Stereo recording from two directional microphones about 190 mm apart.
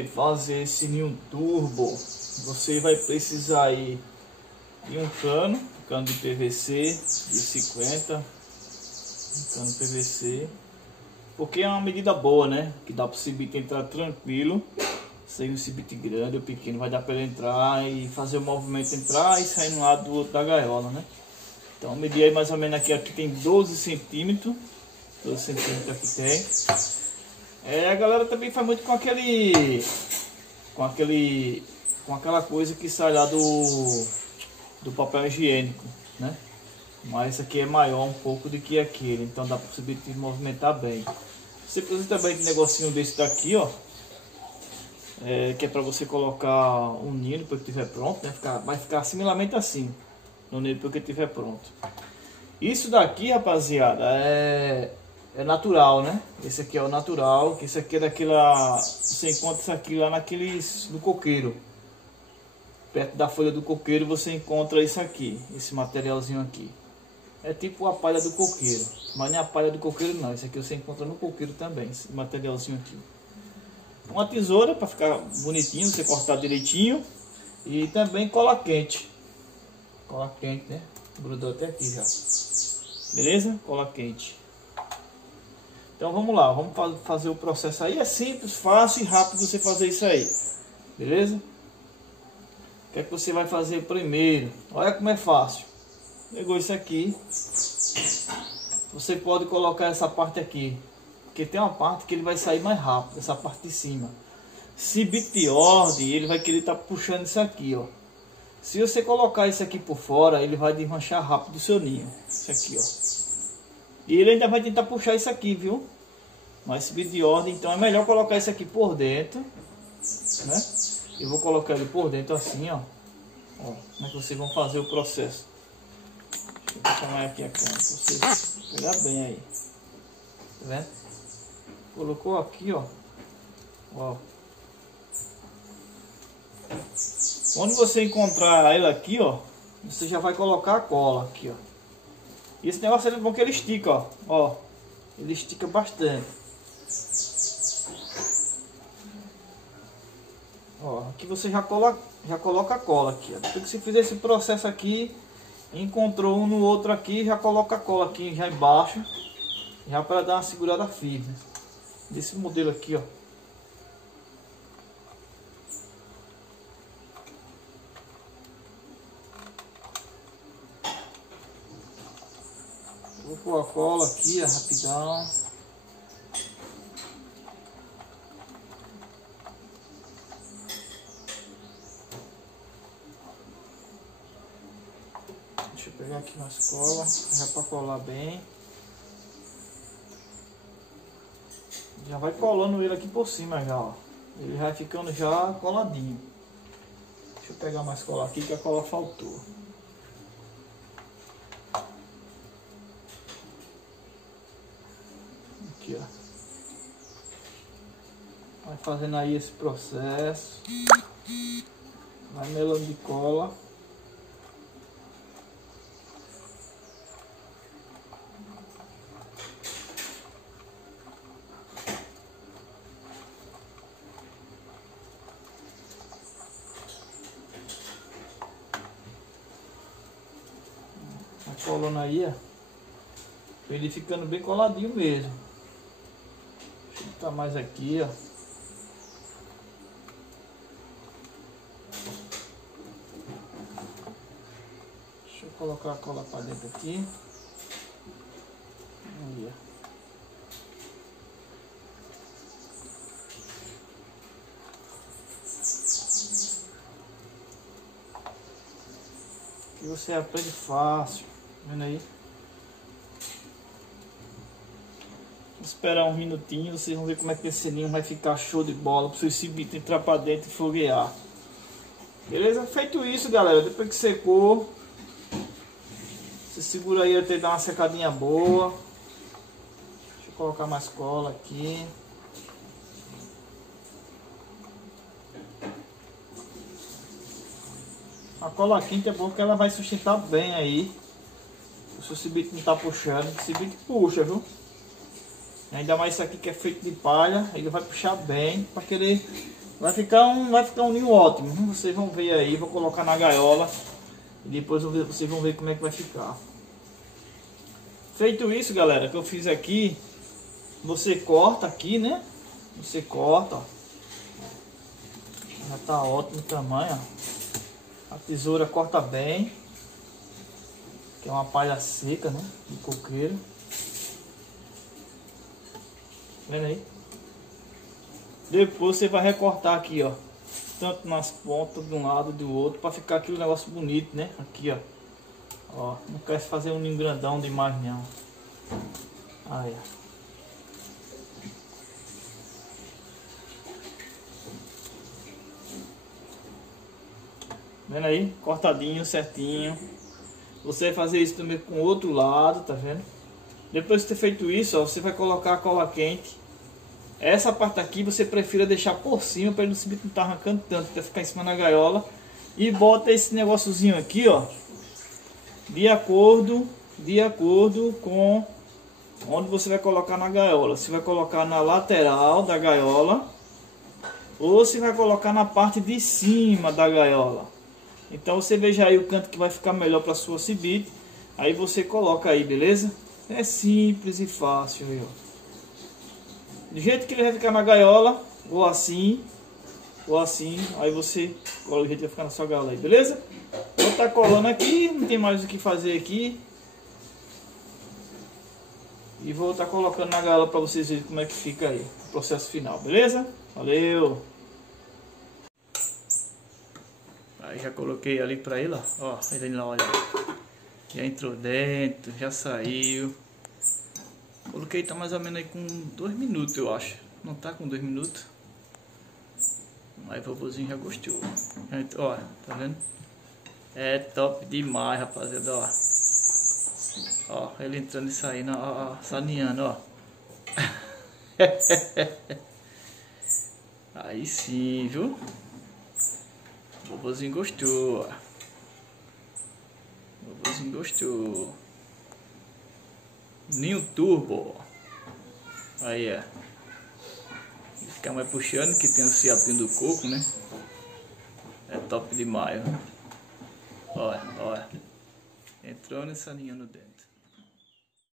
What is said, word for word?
fazer esse ninho turbo, você vai precisar aí de um cano, cano de P V C de cinquenta, um cano P V C, porque é uma medida boa, né? Que dá para o cibite entrar tranquilo, sem um cibite grande ou pequeno, vai dar para ele entrar e fazer o movimento entrar e sair no lado do outro da gaiola, né? Então medir aí mais ou menos aqui, aqui tem doze centímetros, doze centímetros aqui tem. É, a galera também faz muito com aquele, com aquele, com aquela coisa que sai lá do, do papel higiênico, né? Mas esse aqui é maior um pouco do que aquele, então dá para você movimentar bem. Você precisa também de um negocinho desse daqui, ó, é, que é para você colocar um ninho depois que estiver pronto, né? Ficar, vai ficar similarmente assim, no ninho depois que estiver pronto. Isso daqui, rapaziada, é É natural, né? Esse aqui é o natural, que esse aqui é daquela... Você encontra isso aqui lá naqueles... no coqueiro. Perto da folha do coqueiro você encontra isso aqui, esse materialzinho aqui. É tipo a palha do coqueiro, mas não é a palha do coqueiro não. Esse aqui você encontra no coqueiro também, esse materialzinho aqui. Uma tesoura para ficar bonitinho, você cortar direitinho. E também cola quente. Cola quente, né? Grudou até aqui já. Beleza? Cola quente. Então vamos lá, vamos fazer o processo aí. É simples, fácil e rápido você fazer isso aí. Beleza? O que é que você vai fazer primeiro? Olha como é fácil. Pegou isso aqui. Você pode colocar essa parte aqui, porque tem uma parte que ele vai sair mais rápido, essa parte de cima. Cibite de ordem, ele vai querer estar tá puxando isso aqui, ó. Se você colocar isso aqui por fora, ele vai desmanchar rápido o seu ninho. Isso aqui, ó. E ele ainda vai tentar puxar isso aqui, viu? Mas cibite de ordem, então é melhor colocar isso aqui por dentro, né? Eu vou colocar ele por dentro assim, ó. Ó, como é que vocês vão fazer o processo? Deixa eu chamar aqui a câmera para vocês pegar bem aí. Tá vendo? Colocou aqui, ó. Ó. Quando você encontrar ela aqui, ó, você já vai colocar a cola aqui, ó. E esse negócio é bom que ele estica, ó. Ó, ele estica bastante. Ó, aqui você já coloca, já coloca a cola aqui, ó. Depois que você fizer esse processo aqui, encontrou um no outro aqui, já coloca a cola aqui já embaixo, já para dar uma segurada firme. Desse modelo aqui, ó. Vou pôr a cola aqui, ó, rapidão. Deixa eu pegar aqui mais cola, já para colar bem. Já vai colando ele aqui por cima já, ó. Ele vai ficando já coladinho. Deixa eu pegar mais cola aqui que a cola faltou. Aqui, ó. Vai fazendo aí esse processo. Vai melando de cola. Vai colando aí, ó. Ele ficando bem coladinho mesmo. Deixa eu botar mais aqui, ó. Deixa eu colocar a cola para dentro aqui. Aí, ó. E você aprende fácil, vendo aí? Vou esperar um minutinho, vocês vão ver como é que esse sininho vai ficar show de bola para esse bicho entrar para dentro e foguear. Beleza? Feito isso, galera, depois que secou, você segura aí até dar uma secadinha boa. Deixa eu colocar mais cola aqui. A cola quente é bom que ela vai sustentar bem aí. Se o cibite não tá puxando, o cibite puxa, viu? Ainda mais isso aqui que é feito de palha, ele vai puxar bem, para que ele vai ficar um, vai ficar um ninho ótimo. Vocês vão ver aí, vou colocar na gaiola e depois vocês vão ver como é que vai ficar. Feito isso, galera, que eu fiz aqui, você corta aqui, né? Você corta, ó. Já tá ótimo o tamanho, ó. A tesoura corta bem, que é uma palha seca, né, de coqueiro. Vendo aí? Depois você vai recortar aqui, ó, tanto nas pontas de um lado e do outro, para ficar aquele negócio bonito, né? Aqui, ó, ó, não quer fazer um ninho grandão demais não. Aí, ó. Vendo aí? Cortadinho, certinho. Você vai fazer isso também com o outro lado, tá vendo? Depois de ter feito isso, ó, você vai colocar a cola quente. Essa parte aqui você prefira deixar por cima para ele não se não tá arrancando tanto, para ficar em cima da gaiola. E bota esse negóciozinho aqui, ó, de acordo, de acordo com onde você vai colocar na gaiola. Você vai colocar na lateral da gaiola ou você vai colocar na parte de cima da gaiola. Então você veja aí o canto que vai ficar melhor para sua cibite. Aí você coloca aí, beleza? É simples e fácil aí, ó. Do jeito que ele vai ficar na gaiola, ou assim, ou assim, aí você coloca o jeito que vai ficar na sua gaiola aí, beleza? Vou estar colando aqui, não tem mais o que fazer aqui. E vou estar colocando na gaiola para vocês verem como é que fica aí o processo final, beleza? Valeu! Aí já coloquei ali pra ele, ó, ele lá, olha, já entrou dentro, já saiu. Coloquei, tá mais ou menos aí com dois minutos, eu acho. Não tá com dois minutos. Mas o vovozinho já gostou. Ó, tá vendo? É top demais, rapaziada, ó. Ó, ele entrando e saindo, ó, ó, saneando, ó. Aí sim, viu? O vovozinho gostou. O vovozinho gostou. Ninho turbo. Aí é. Fica mais puxando que tem o ciapinho do coco, né? É top demais. Ó. Olha, olha. Entrou nessa linha no dentro.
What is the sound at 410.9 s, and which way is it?
Speech, centre (ahead or behind).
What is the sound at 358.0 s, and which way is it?
A man's voice, 40° left (ahead or behind).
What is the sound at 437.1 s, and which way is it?
Speech, centre (ahead or behind).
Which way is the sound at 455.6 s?
Centre (ahead or behind).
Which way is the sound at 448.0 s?
Centre (ahead or behind).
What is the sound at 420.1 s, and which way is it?
Speech, centre (ahead or behind).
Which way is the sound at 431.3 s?
Centre (ahead or behind).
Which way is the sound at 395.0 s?
30° left (ahead or behind).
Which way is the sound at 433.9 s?
Centre (ahead or behind).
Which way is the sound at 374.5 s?
35° left (ahead or behind).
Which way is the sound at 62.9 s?
30° left (ahead or behind).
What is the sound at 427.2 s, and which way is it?
Speech, centre (ahead or behind).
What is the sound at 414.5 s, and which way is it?
Speech, centre (ahead or behind).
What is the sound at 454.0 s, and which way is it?
Speech, 5° right (ahead or behind).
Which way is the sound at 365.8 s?
35° left (ahead or behind).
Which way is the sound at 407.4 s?
Centre (ahead or behind).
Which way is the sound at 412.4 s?
Centre (ahead or behind).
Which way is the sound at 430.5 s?
Centre (ahead or behind).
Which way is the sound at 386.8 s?
35° left (ahead or behind).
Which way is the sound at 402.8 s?
40° left (ahead or behind).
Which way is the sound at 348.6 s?
40° left (ahead or behind).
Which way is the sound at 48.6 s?
35° left (ahead or behind).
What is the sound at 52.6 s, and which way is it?
A man's voice, 40° left (ahead or behind).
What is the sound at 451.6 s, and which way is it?
Speech, centre (ahead or behind).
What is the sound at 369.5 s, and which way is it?
Speech, 35° left (ahead or behind).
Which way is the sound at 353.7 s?
40° left (ahead or behind).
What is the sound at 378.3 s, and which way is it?
Speech, 35° left (ahead or behind).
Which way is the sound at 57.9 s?
35° left (ahead or behind).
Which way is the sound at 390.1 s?
35° left (ahead or behind).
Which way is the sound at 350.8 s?
40° left (ahead or behind).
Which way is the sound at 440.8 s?
Centre (ahead or behind).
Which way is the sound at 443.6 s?
Centre (ahead or behind).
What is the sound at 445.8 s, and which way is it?
Speech, centre (ahead or behind).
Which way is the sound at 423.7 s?
Centre (ahead or behind).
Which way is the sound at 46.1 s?
35° left (ahead or behind).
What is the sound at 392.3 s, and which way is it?
Speech, 35° left (ahead or behind).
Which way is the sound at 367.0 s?
35° left (ahead or behind).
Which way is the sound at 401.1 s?
40° left (ahead or behind).